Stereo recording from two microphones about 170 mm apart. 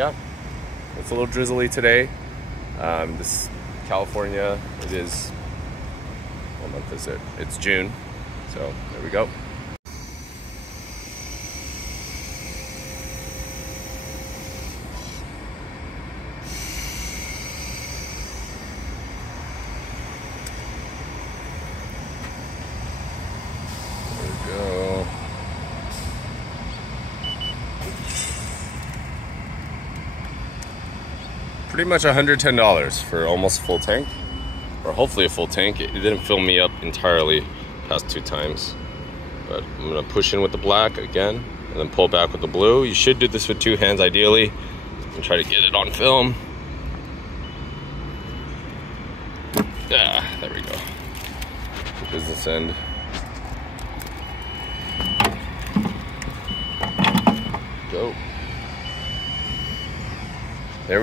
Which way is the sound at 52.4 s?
25° right (ahead or behind).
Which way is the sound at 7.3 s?
5° right (ahead or behind).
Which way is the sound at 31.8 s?
10° right (ahead or behind).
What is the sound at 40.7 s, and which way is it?
Speech, 10° right (ahead or behind).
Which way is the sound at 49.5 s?
25° right (ahead or behind).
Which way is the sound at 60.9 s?
15° right (ahead or behind).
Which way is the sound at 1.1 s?
15° right (ahead or behind).